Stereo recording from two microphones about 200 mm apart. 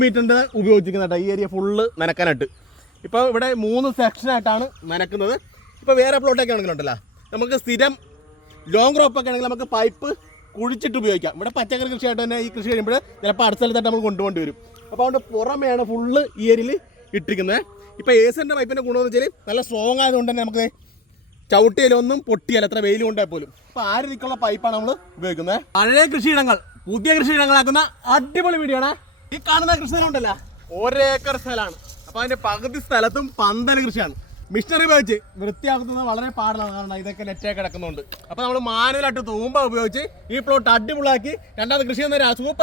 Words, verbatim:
പീറ്റൻ്റെ ഉപയോഗിച്ചിരിക്കുന്നത് ഈ area full നനക്കാനായിട്ട്. ഇപ്പോൾ ഇവിടെ മൂന്ന് സെക്ഷനായിട്ടാണ് നനക്കുന്നത്. ഇപ്പോൾ വേറെ പ്ലോട്ടൊക്കെ ആണെങ്കിലുണ്ടല്ലോ നമുക്ക് സ്ഥിരം ലോങ് ക്രോപ്പൊക്കെ ആണെങ്കിൽ നമുക്ക് പൈപ്പ് കുഴിച്ചിട്ട് ഉപയോഗിക്കാം. ഇവിടെ പച്ചക്കറി കൃഷിയായിട്ട് തന്നെ ഈ കൃഷി കഴിയുമ്പോൾ ചിലപ്പോൾ അടുത്ത സ്ഥലത്തായിട്ട് നമ്മൾ കൊണ്ടുപോകേണ്ടി വരും. അപ്പോൾ അതുകൊണ്ട് പുറമെയാണ് ഫുള്ള് ഈ ഏരിയയിൽ ഇട്ടിരിക്കുന്നത്. ഇപ്പോൾ ഏസറിൻ്റെ പൈപ്പിൻ്റെ ഗുണമെന്ന് വെച്ചാൽ നല്ല സ്ട്രോങ് ആയതുകൊണ്ട് തന്നെ നമുക്ക് ചവിട്ടിയിലൊന്നും പൊട്ടിയാൽ എത്ര വെയിൽ കൊണ്ടാൽ പോലും. അപ്പോൾ ആ രീതിക്കുള്ള പൈപ്പാണ് നമ്മൾ ഉപയോഗിക്കുന്നത്. പഴയ കൃഷിയിടങ്ങൾ പുതിയ കൃഷിയിടങ്ങളാക്കുന്ന അടിപൊളി വീഡിയോ ആണ്. ഈ കാണുന്ന കൃഷി ഉണ്ടല്ലോ ഒരേക്കർ സ്ഥലമാണ്. അപ്പോൾ അതിൻ്റെ പകുതി സ്ഥലത്തും പന്തൽ കൃഷിയാണ്. മിഷനറി ഉപയോഗിച്ച് വൃത്തിയാക്കുന്നത് വളരെ പാടാണ്, കാരണം ഇതൊക്കെ നെറ്റായി കിടക്കുന്നുണ്ട്. അപ്പോൾ നമ്മൾ മാനുവലായിട്ട് തൂമ്പ ഉപയോഗിച്ച് ഈ പ്ലോട്ട് അടിപൊളിയാക്കി രണ്ടാമത് കൃഷി ചെയ്യുന്ന സൂപ്പർ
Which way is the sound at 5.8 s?
50° left (ahead or behind).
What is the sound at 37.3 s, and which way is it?
Speech, 5° left (ahead or behind).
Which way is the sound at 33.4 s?
15° left (ahead or behind).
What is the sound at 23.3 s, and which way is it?
Speech, 20° left (ahead or behind).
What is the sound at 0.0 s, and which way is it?
Speech, 70° left (ahead or behind).